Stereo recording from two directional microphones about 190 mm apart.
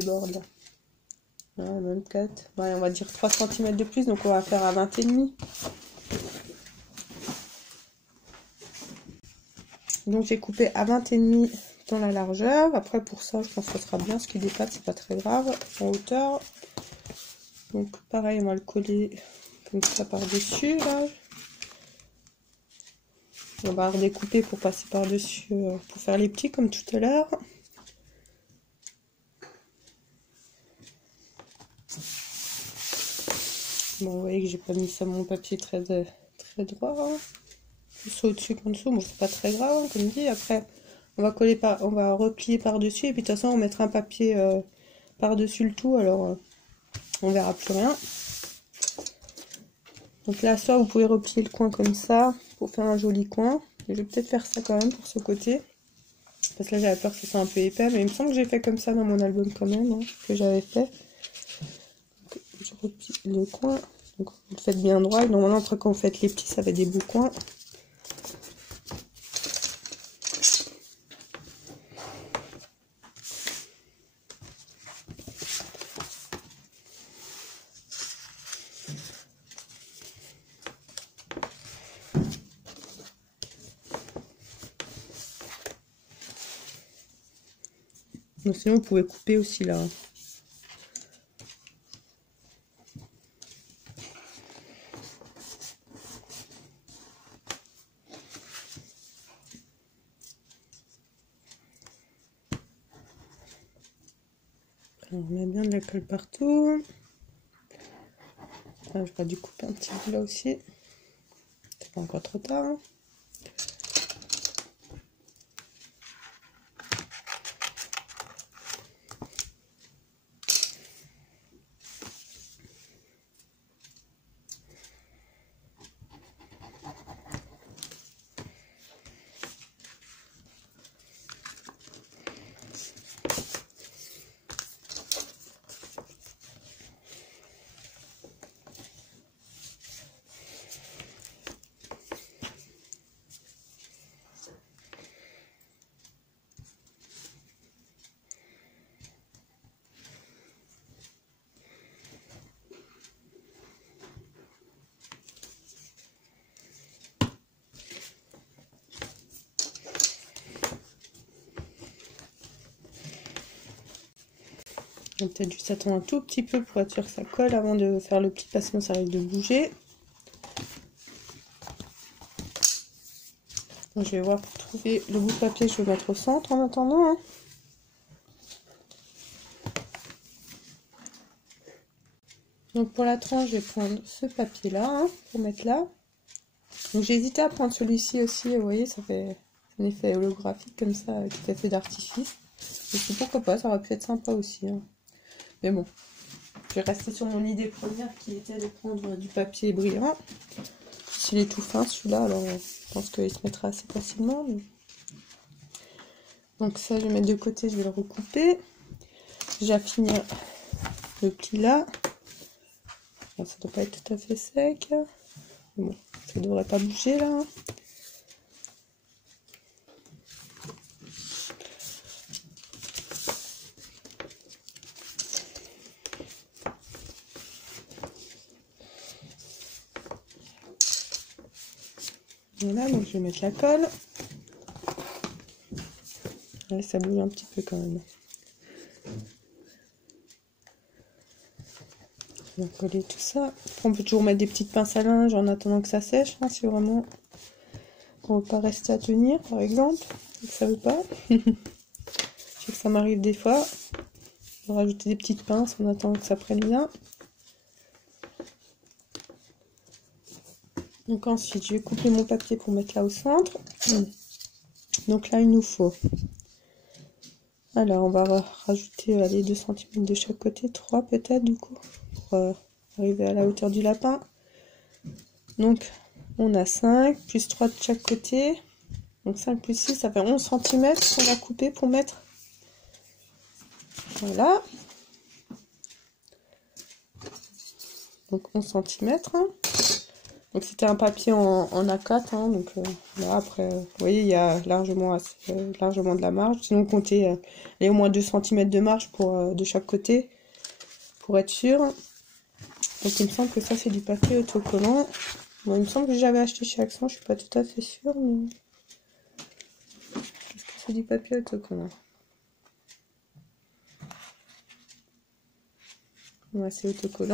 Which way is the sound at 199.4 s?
35° left (ahead or behind).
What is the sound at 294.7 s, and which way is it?
Speech, 40° left (ahead or behind).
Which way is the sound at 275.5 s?
35° left (ahead or behind).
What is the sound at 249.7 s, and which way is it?
Speech, 40° left (ahead or behind).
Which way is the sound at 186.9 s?
30° left (ahead or behind).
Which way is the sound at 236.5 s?
40° left (ahead or behind).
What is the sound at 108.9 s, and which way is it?
Speech, 40° left (ahead or behind).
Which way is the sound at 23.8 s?
35° left (ahead or behind).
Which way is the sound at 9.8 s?
15° left (ahead or behind).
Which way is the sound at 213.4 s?
40° left (ahead or behind).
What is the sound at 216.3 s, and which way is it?
Speech, 35° left (ahead or behind).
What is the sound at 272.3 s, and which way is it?
Speech, 30° left (ahead or behind).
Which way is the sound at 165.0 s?
40° left (ahead or behind).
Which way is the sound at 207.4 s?
35° left (ahead or behind).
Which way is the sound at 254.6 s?
35° left (ahead or behind).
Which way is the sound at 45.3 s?
40° left (ahead or behind).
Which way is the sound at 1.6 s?
45° left (ahead or behind).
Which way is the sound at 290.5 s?
35° left (ahead or behind).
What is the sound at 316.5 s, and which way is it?
Speech, 20° left (ahead or behind).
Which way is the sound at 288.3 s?
40° left (ahead or behind).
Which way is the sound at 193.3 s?
25° left (ahead or behind).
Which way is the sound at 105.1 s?
40° left (ahead or behind).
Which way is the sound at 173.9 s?
40° left (ahead or behind).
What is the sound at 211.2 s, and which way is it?
Speech, 35° left (ahead or behind).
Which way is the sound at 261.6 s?
30° left (ahead or behind).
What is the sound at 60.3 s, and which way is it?
Speech, 25° left (ahead or behind).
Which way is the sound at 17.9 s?
35° left (ahead or behind).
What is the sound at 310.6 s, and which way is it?
Speech, 25° left (ahead or behind).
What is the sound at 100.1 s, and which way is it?
Scissors, 15° left (ahead or behind).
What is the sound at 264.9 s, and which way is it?
Speech, 35° left (ahead or behind).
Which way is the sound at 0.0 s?
45° left (ahead or behind).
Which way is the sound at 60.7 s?
15° left (ahead or behind).